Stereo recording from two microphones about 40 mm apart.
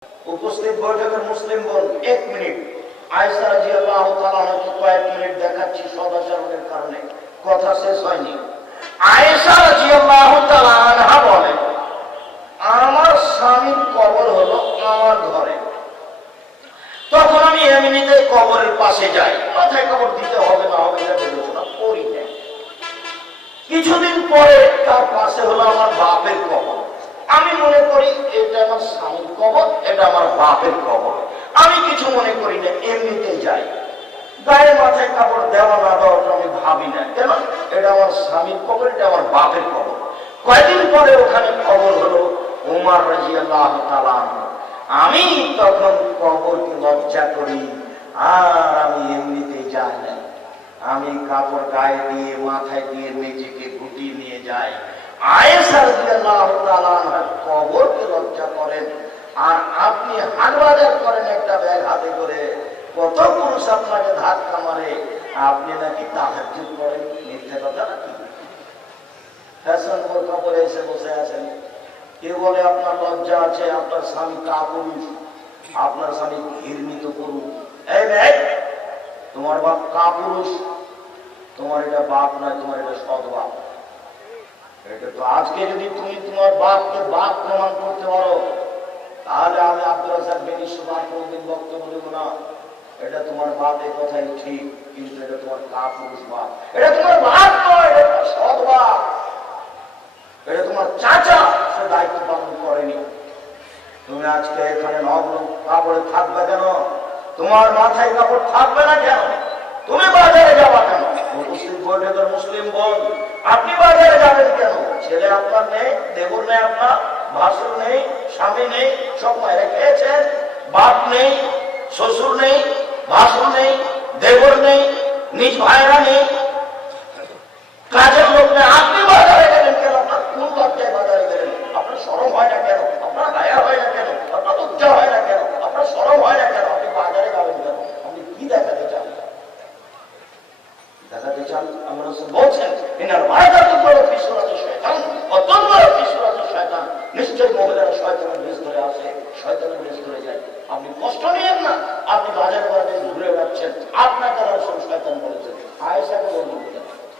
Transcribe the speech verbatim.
উপস্থিত বৈঠকের মুসলিম বোন এক মিনিট আয়েশা রাদিয়াল্লাহু তাআলা আনহা কয়েক মিনিট দেখাচ্ছি সদাচরণের কারণে কথা শেষ হয়নি। আয়েশা রাদিয়াল্লাহু তাআলা আনহা বলেন, আমার স্বামীর কবর হলো আমার ঘরে। তখন আমি এমনিতে কবরের পাশে যাই, মাথায় কবর দিতে হবে না হবে এটা বিবেচনা করি না। কিছুদিন পরে তার পাশে হলো আমার বাপের কবর। আমি মনে করি এটা আমার স্বামীর কবর, এটা আমার বাপের কবর। আমি কিছু মনে করি না, এমনিতে যাই। গায়ে মাথায় কাপড় দেওয়া না দেওয়াটা আমি ভাবি না, কেন এটা আমার স্বামীর কবর, এটা আমার বাপের কবর। কয়েকদিন পরে ওখানে কবর হলো উমর রাদিয়াল্লাহু তাআলা আনহু। আমি তখন কবরকে লজ্জা করি আর আমি এমনিতে যাই না। আমি কাপড় গায়ে দিয়ে মাথায় দিয়ে মেঝেকে গুটিয়ে নিয়ে যাই। আয়েশা রাদিয়াল্লাহু তাআলা আনহা কবরকে লজ্জা করেন আর আপনি হাটবাজার করেন একটা ব্যাগ হাতে করে, কত পুরুষ আপনাকে ধাক্কা মারে, আপনি নাকি তাহাজ্জুদ করেন। মিথ্যা কথা নাকি? ফ্যাশন বোরকা পরে এসে বসে আছেন। কেউ বলে আপনার লজ্জা আছে, আপনার স্বামী কাপুরুষ, আপনার স্বামী ঘৃণিত পুরুষ। এই মেয়ে, তোমার বাপ কাপুরুষ, তোমার এটা বাপ নয়, তোমার এটা সৎ বাপ। এটা তো আজকে যদি তুমি তোমার বাপকে বাপ প্রমাণ করতে পারো, তাহলে আমি আব্দুল রাজ্জাক বিন সুবাহ কোনদিন বক্তব্য দেব না। এটা তোমার বাপ, এই কথাই ঠিক, কিন্তু এটা তোমার কাপুরুষ বাপ। এটা তোমার বাপ নয়, এটা তোমার সৎ বাপ। এটা তোমার চাচা, সে দায়িত্ব পালন করেনি। তুমি আজকে এখানে নগ্ন কাপড়ে থাকবে কেন? তোমার মাথায় কাপড় থাকবে না কেন? তুমি বাজারে যাবা কেন? উপস্থিত বৈঠকের মুসলিম বোন, আপনি বাজারে যাবেন কেন? ছেলে আপনার নেই, দেবর নেই, আপনার ভাসুর নেই, স্বামী নেই, সব মায়েরা খেয়েছেন। বাপ নেই, শ্বশুর নেই, ভাসুর নেই, দেবর নেই, নিজ ভাইরা নেই, কাজের লোক নেই। আপনি বাজারে গেলেন কেন? আপনার কোন লজ্জায় বাজারে গেলেন? আপনার শরম হয় না কেন? আপনার হায়া হয় না কেন? আপনার লজ্জা হয় না কেন? আপনার শরম হয় না কেন? আপনি বাজারে যাবেন কেন? আপনি কি দেখাতে চান? দেখাতে চান আমরা বলছেন ইনার মায়াজাতুল বড় পিছুরাতে শয়তান, অতন বড় পিছুরাতে শয়তান। নিশ্চয়ই মহিলারা শয়তানের বেশ ধরে আসে, শয়তানের বেশ ধরে যায়। আপনি কষ্ট নিয়েন না, আপনি বাজারে বাজারে ঘুরে বেড়াচ্ছেন, আপনাকে রাসূল শয়তান বলেছেন। আয়েশাকে বলবেন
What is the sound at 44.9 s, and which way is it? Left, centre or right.
A woman's voice, right.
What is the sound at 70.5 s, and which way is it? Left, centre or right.
A man's voice, right.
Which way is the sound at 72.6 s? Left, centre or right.
Right.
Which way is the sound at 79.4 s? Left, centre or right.
Right.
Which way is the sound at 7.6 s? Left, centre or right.
Right.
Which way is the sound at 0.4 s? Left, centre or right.
Right.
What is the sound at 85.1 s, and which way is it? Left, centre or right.
A man's voice, right.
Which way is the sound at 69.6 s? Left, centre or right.
Right.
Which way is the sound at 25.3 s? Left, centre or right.
Right.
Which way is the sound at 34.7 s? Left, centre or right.
Right.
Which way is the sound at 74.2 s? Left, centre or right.
Right.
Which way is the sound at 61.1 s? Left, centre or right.
Right.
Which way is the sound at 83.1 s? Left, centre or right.
Right.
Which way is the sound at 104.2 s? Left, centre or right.
Right.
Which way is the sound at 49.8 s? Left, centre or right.
Right.